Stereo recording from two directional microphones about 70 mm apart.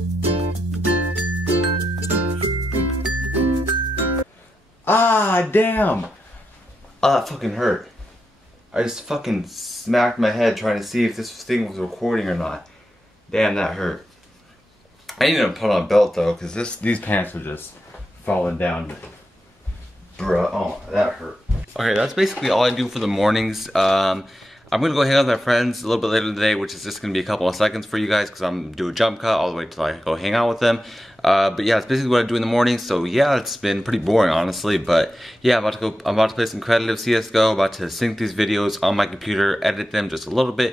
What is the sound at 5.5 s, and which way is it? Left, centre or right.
Speech, left.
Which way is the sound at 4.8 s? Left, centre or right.
Left.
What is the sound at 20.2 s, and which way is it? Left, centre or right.
Speech, centre.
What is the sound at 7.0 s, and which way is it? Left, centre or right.
Speech, centre.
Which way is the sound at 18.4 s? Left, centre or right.
Centre.